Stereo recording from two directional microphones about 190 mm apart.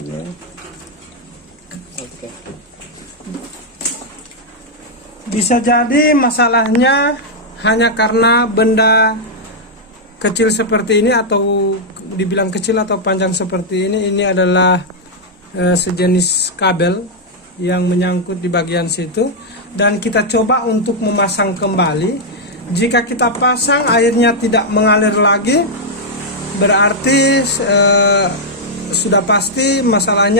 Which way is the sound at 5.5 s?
50° left (ahead or behind).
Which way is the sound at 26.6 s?
65° left (ahead or behind).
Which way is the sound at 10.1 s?
65° left (ahead or behind).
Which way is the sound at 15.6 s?
65° left (ahead or behind).